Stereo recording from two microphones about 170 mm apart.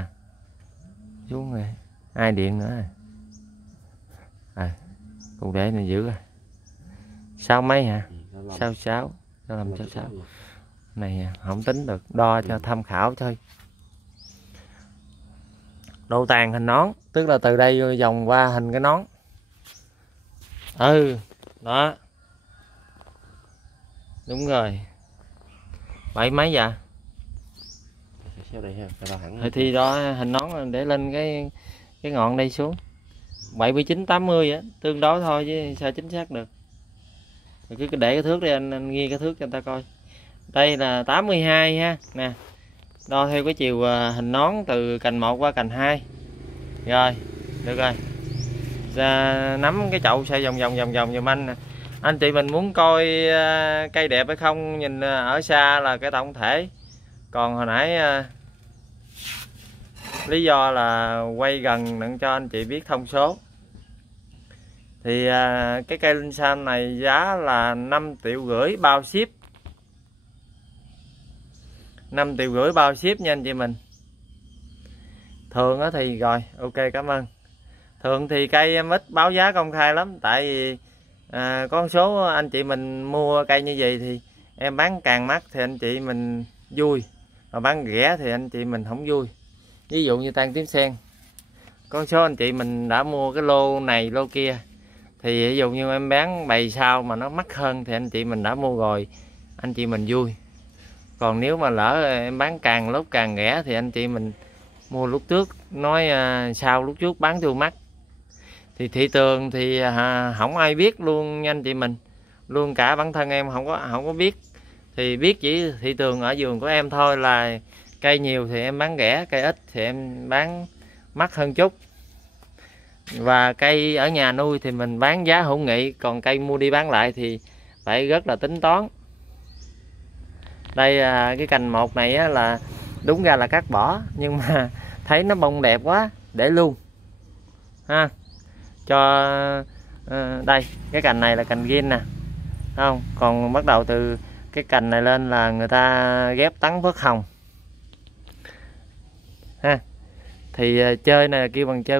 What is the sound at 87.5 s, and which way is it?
Speech, 15° right (ahead or behind).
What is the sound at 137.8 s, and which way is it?
Speech, 10° right (ahead or behind).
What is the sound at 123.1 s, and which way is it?
Speech, 5° right (ahead or behind).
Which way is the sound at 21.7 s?
Centre (ahead or behind).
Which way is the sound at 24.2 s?
5° right (ahead or behind).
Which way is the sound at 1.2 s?
5° right (ahead or behind).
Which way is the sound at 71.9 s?
10° right (ahead or behind).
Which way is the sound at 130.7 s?
10° right (ahead or behind).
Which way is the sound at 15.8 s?
15° right (ahead or behind).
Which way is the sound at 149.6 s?
15° right (ahead or behind).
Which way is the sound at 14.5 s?
10° right (ahead or behind).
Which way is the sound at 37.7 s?
5° right (ahead or behind).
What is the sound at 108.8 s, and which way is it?
Speech, 5° right (ahead or behind).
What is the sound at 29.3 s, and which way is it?
Speech, 10° right (ahead or behind).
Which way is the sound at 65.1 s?
15° right (ahead or behind).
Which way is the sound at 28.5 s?
40° right (ahead or behind).